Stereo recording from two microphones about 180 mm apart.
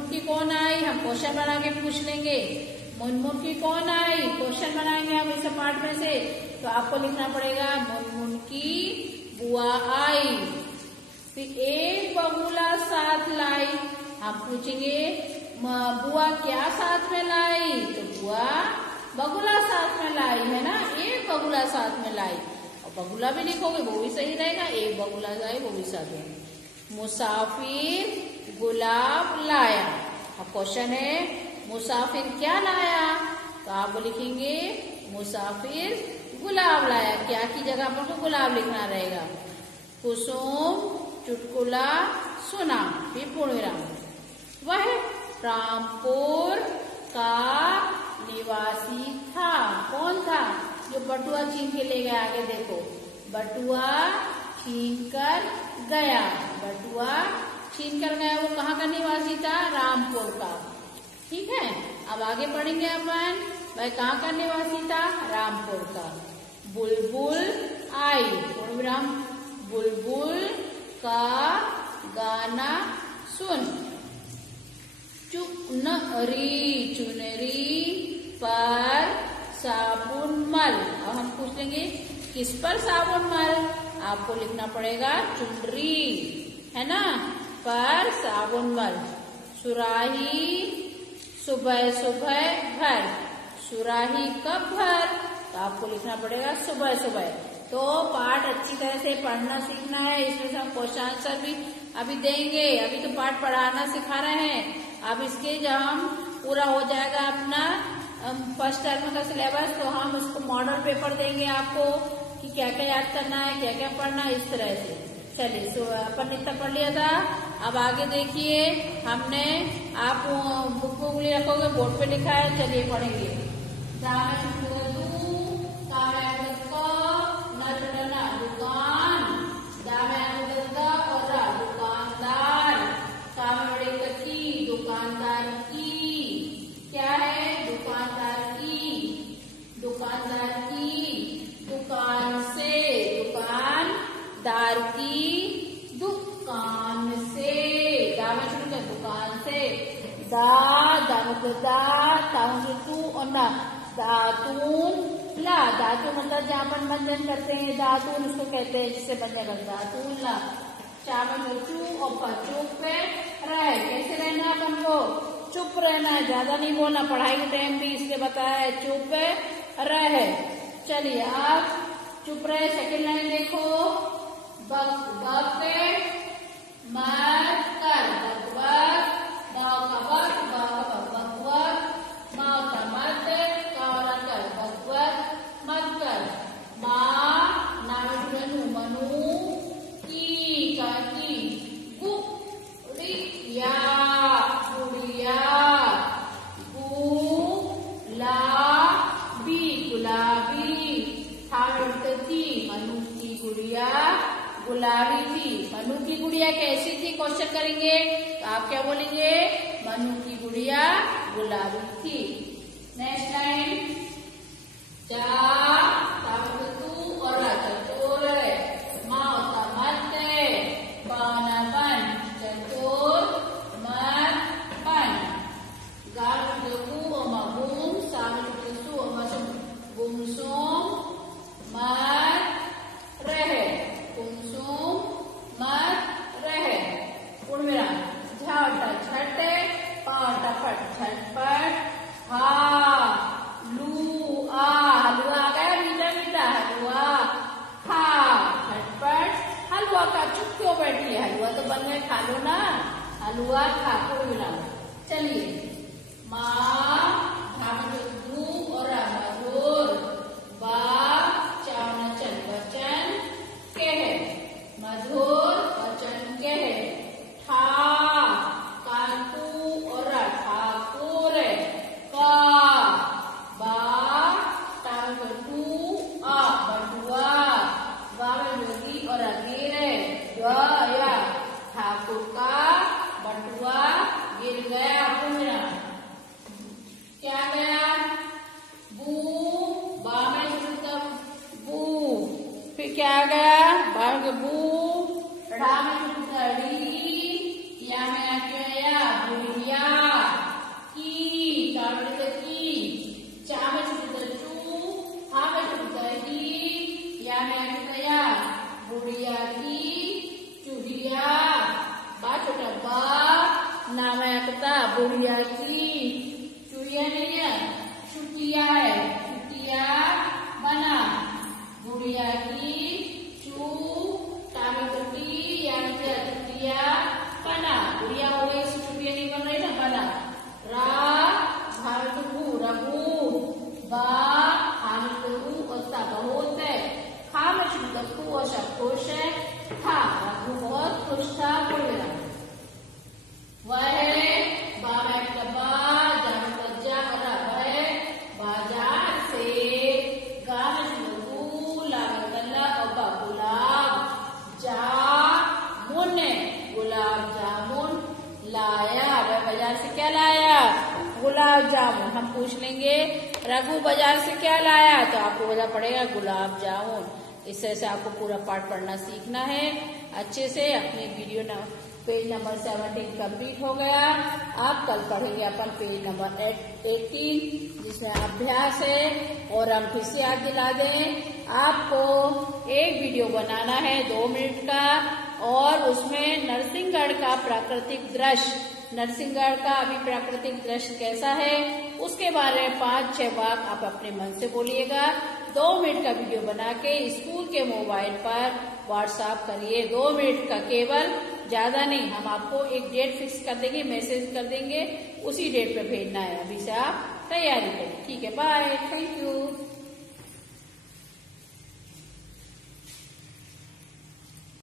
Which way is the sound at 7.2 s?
10° left (ahead or behind).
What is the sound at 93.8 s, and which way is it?
A woman's voice, centre (ahead or behind).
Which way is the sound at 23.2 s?
Centre (ahead or behind).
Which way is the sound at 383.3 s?
Centre (ahead or behind).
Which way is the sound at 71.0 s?
5° left (ahead or behind).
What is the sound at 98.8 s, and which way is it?
A woman's voice, 10° left (ahead or behind).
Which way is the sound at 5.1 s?
10° left (ahead or behind).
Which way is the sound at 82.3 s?
Centre (ahead or behind).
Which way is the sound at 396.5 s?
5° left (ahead or behind).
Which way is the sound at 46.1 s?
Centre (ahead or behind).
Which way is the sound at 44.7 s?
Centre (ahead or behind).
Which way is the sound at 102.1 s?
Centre (ahead or behind).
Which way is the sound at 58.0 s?
5° left (ahead or behind).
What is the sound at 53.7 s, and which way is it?
Music, 10° left (ahead or behind).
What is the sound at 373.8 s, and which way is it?
A woman's voice, 20° left (ahead or behind).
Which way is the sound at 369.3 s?
Centre (ahead or behind).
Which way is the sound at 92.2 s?
5° left (ahead or behind).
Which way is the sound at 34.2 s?
Centre (ahead or behind).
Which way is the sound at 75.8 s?
5° left (ahead or behind).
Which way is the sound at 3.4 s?
10° left (ahead or behind).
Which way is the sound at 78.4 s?
5° left (ahead or behind).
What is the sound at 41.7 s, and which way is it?
A woman's voice, centre (ahead or behind).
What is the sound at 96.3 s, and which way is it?
A woman's voice, 10° left (ahead or behind).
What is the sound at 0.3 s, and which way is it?
A woman's voice, centre (ahead or behind).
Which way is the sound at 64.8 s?
5° left (ahead or behind).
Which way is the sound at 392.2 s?
5° left (ahead or behind).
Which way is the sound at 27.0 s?
Centre (ahead or behind).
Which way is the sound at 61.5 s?
Centre (ahead or behind).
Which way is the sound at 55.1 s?
10° left (ahead or behind).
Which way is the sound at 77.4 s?
5° left (ahead or behind).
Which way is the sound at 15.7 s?
10° left (ahead or behind).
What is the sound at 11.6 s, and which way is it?
A woman's voice, 10° left (ahead or behind).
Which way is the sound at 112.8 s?
10° left (ahead or behind).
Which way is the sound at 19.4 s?
10° left (ahead or behind).